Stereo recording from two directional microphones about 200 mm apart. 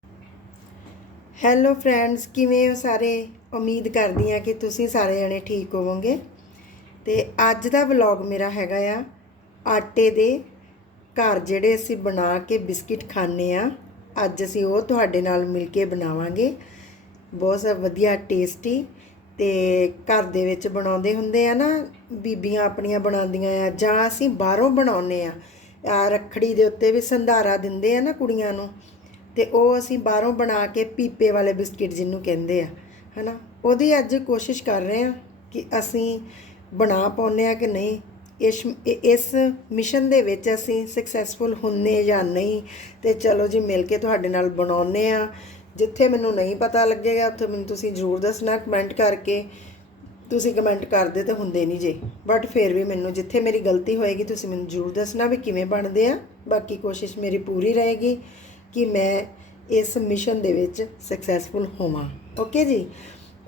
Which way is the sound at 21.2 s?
35° left (ahead or behind).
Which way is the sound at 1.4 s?
40° left (ahead or behind).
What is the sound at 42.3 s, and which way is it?
A woman's voice, 35° left (ahead or behind).